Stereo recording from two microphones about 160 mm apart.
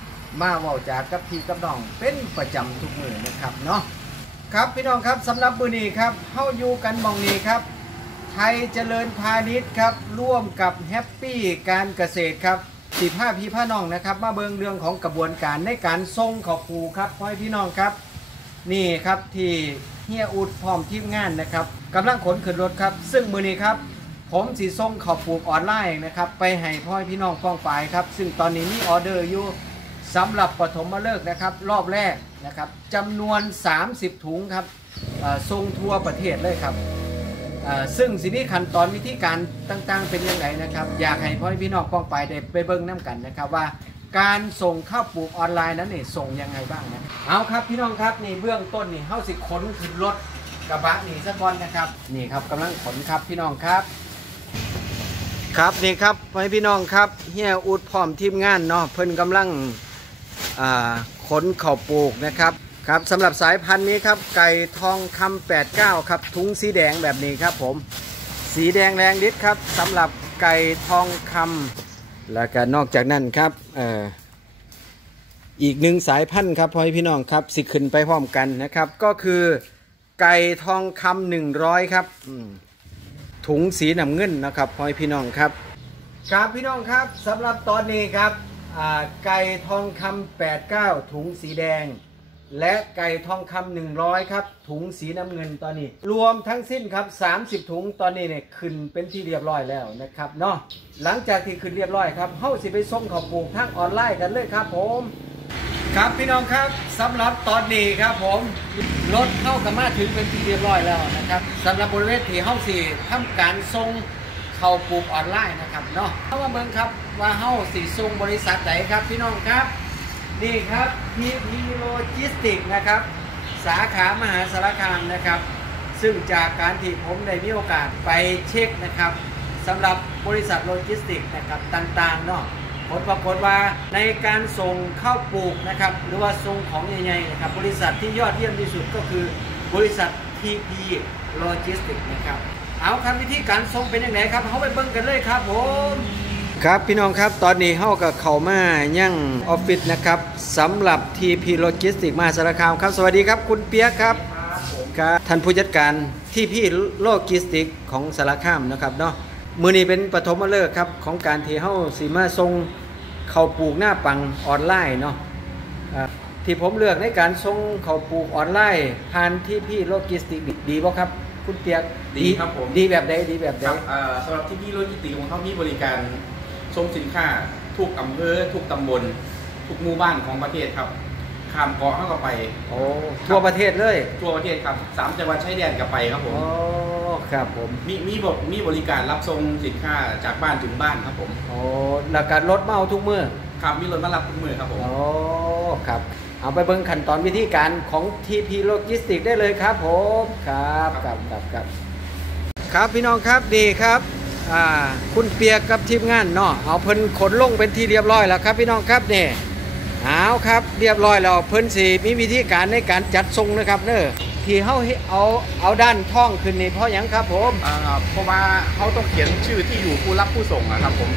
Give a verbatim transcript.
มาเว้าจากับพี่กับน้องเป็นประจำทุกมื้อนะครับเนาะครับพี่น้องครับสำหรับมื้อนี้ครับเฮาอยู่กันหม่องนี้ครับไทยเจริญพาณิชย์ครับร่วมกับแฮปปี้การเกษตรครับสิบห้าพี่พ่อน้องนะครับมาเบิ่งเรื่องของกระบวนการในการส่งข้าวปลูกครับพ่อพี่น้องครับนี่ครับที่เฮียอุดพร้อมทีมงานนะครับกำลังขนขึ้นรถครับซึ่งมื้อนี้ครับผมสิส่งข้าวปลูกออนไลน์นะครับไปให้พ่อพี่น้องป้องฝ่ายครับซึ่งตอนนี้มีออเดอร์อยู่สำหรับปฐมฤกษ์นะครับรอบแรกนะครับจำนวนสามสิบถุงครับส่งทั่วประเทศเลยครับซึ่งสิมีขั้นตอนวิธีการต่างๆเป็นยังไงนะครับอยากให้พ่อพี่น้องป้องฝ่ายได้ไปเบิ่งน้ำกันนะครับว่าการส่งข้าวปลูกออนไลน์นั้นนี่ส่งยังไงบ้างนะเอาครับพี่น้องครับนี่เบื้องต้นนี่เฮาสิขนขึ้นรถกระบะนี่สักก่อนนะครับนี่ครับกำลังขนครับพี่น้องครับครับนี่ครับพ่อพี่น้องครับเฮียอุดพร้อมทีมงานเนาะเพิ่นกำลังขนข้าวปลูกนะครับครับสำหรับสายพันธุ์นี้ครับไก่ทองคำแปดเก้าครับถุงสีแดงแบบนี้ครับผมสีแดงแรงฤทธิ์ครับสำหรับไก่ทองคำแล้วก็นอกจากนั้นครับเอ่ออีกหนึ่งสายพันธุ์ครับพ่อพี่น้องครับสิขึ้นไปพร้อมกันนะครับก็คือไก่ทองคำหนึ่งร้อยครับถุงสีน้ำเงินนะครับพ่อพี่น้องครับครับพี่น้องครับสำหรับตอนนี้ครับไก่ทองคำแปดเก้าถุงสีแดงและไก่ทองคำหนึ่งร้อยครับถุงสีน้ำเงินตอนนี้รวมทั้งสิ้นครับสามสิบถุงตอนนี้เนี่ยขึ้นเป็นที่เรียบร้อยแล้วนะครับเนาะหลังจากที่ขึ้นเรียบร้อยครับเฮ้าสิไปส่งข้าวปลูกทางออนไลน์กันเลยครับผมครับพี่น้องครับสำหรับตอนนี้ครับผมรถเข้ากันมาถึงเป็นที่เรียบร้อยแล้วนะครับสำหรับบริเวณที่เฮ้าสิทำการส่งข้าวปลูกออนไลน์นะครับเนาะเข้ามาเบิ่งครับว่าเฮ้าสิส่งบริษัทไหนครับพี่น้องครับนี่ครับพีพีโลจิสติกนะครับสาขามหาสารคามนะครับซึ่งจากการที่ผมได้มีโอกาสไปเช็คนะครับสำหรับบริษัทโลจิสติกนะครับต่างๆเนาะผลปรากฏว่าในการส่งข้าวปลูกนะครับหรือว่าส่งของใหญ่ๆนะครับบริษัทที่ยอดเยี่ยมที่สุดก็คือบริษัท ที พี โลจิสติกนะครับเอาครับวิธีการส่งเป็นยังไงครับเขาไปเบิ่งกันเลยครับผมครับพี่น้องครับตอนนี้เฮากับเข้ามายังออฟฟิศนะครับสำหรับ ที พี Logistics มหาสารคามครับสวัสดีครับคุณเปียกครับครับท่านผู้จัดการ ที พี Logistics ของสารคามนะครับเนาะมื้อนี้เป็นปฐมฤกษ์ครับของการที่เฮาสิมาส่งข้าวปลูกหน้าปังออนไลน์เนาะที่ผมเลือกในการส่งข้าวปลูกออนไลน์ผ่าน ที พี Logistics ดีบ่ครับคุณเปียกดีครับผมดีแบบใดดีแบบใดสำหรับ ที พี Logistics ของเขามีบริการส่งสินค้าทุกอำเภอทุกตำบลทุกหมู่บ้านของประเทศครับข้ามเกาะเข้าไปโอ้ทั่วประเทศเลยทั่วประเทศครับสามจังหวัดชายแดนกับไปครับผมโอ้ครับผมมีมีบมีบริการรับส่งสินค้าจากบ้านถึงบ้านครับผมโอ้หลักการรถมาเอาทุกเมื่อครับมีรถมารับทุกเมื่อครับผมโอ้ครับเอาไปเบิ่งขั้นตอนวิธีการของ ที พี Logistics ได้เลยครับผมครับครับครับครับครับพี่น้องครับดีครับคุณเปียกกับทีมงานเนาะเอาเพิ่นขนลงเป็นที่เรียบร้อยแล้วครับพี่น้องครับนี่เอาครับเรียบร้อยแล้วเพิ่นสิมีวิธีการในการจัดส่งนะครับเนอะที่เฮาเอาเอาด้านท่องขึ้นนี่เพราะหยังครับผมอ่าเพราะว่าเขาต้องเขียนชื่อที่อยู่ผู้รับผู้ส่งนะครับผม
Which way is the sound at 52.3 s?
5° right (ahead or behind).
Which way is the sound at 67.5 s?
5° left (ahead or behind).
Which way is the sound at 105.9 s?
Centre (ahead or behind).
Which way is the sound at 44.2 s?
Centre (ahead or behind).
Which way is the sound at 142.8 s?
15° left (ahead or behind).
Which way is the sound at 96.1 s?
10° left (ahead or behind).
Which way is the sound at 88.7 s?
10° left (ahead or behind).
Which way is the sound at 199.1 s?
5° left (ahead or behind).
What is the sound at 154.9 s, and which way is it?
A man's voice, centre (ahead or behind).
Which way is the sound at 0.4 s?
5° left (ahead or behind).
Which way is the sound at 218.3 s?
5° left (ahead or behind).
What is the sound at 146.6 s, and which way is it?
A man's voice, centre (ahead or behind).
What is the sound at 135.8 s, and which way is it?
A woman's voice, 10° left (ahead or behind).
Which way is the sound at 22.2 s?
Centre (ahead or behind).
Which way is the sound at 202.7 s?
5° left (ahead or behind).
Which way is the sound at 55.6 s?
Centre (ahead or behind).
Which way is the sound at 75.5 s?
40° left (ahead or behind).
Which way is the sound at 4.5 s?
5° left (ahead or behind).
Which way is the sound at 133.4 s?
10° left (ahead or behind).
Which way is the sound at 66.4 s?
15° left (ahead or behind).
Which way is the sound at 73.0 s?
25° left (ahead or behind).